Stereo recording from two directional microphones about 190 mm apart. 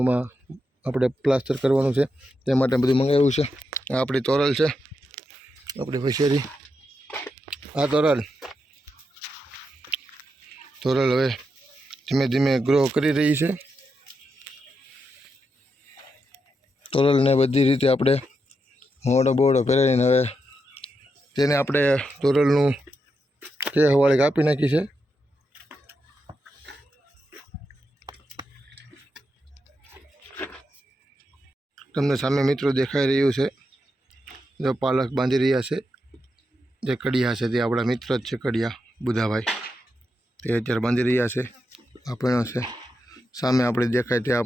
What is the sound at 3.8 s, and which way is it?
Speech, 5° left (ahead or behind).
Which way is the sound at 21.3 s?
15° left (ahead or behind).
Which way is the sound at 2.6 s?
20° left (ahead or behind).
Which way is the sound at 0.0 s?
10° right (ahead or behind).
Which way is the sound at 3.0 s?
30° left (ahead or behind).